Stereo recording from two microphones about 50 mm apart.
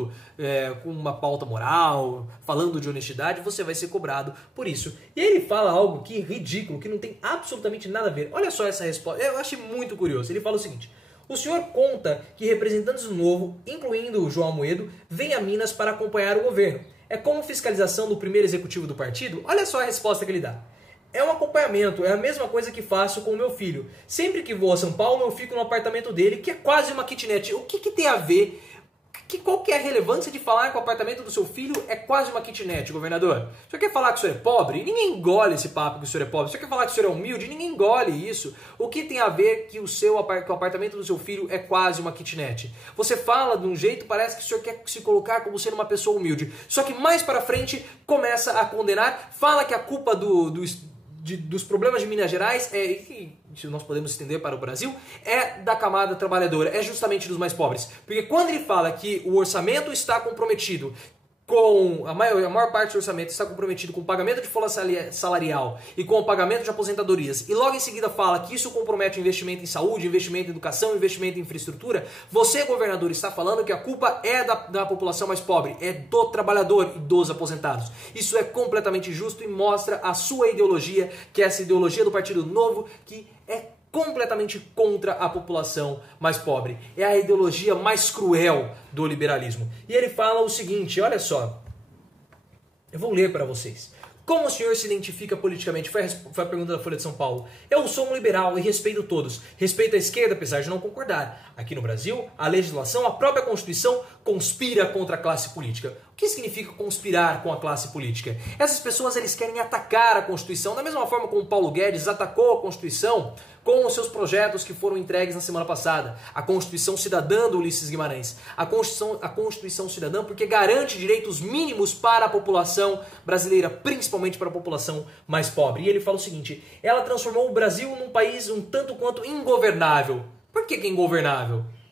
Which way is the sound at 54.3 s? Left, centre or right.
Centre.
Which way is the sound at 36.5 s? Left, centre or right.
Left.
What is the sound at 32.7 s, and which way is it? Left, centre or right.
Speech, left.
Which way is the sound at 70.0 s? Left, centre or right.
Centre.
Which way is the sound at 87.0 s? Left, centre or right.
Left.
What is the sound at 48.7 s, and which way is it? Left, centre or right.
Speech, centre.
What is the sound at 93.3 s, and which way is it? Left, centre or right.
Speech, centre.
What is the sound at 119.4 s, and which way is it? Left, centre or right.
Speech, centre.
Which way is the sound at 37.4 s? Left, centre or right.
Centre.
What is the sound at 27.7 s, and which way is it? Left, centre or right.
Speech, centre.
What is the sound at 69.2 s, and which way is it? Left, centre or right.
Speech, centre.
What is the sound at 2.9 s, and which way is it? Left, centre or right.
Speech, centre.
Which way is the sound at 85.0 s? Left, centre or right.
Centre.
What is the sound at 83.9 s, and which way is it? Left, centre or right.
Speech, centre.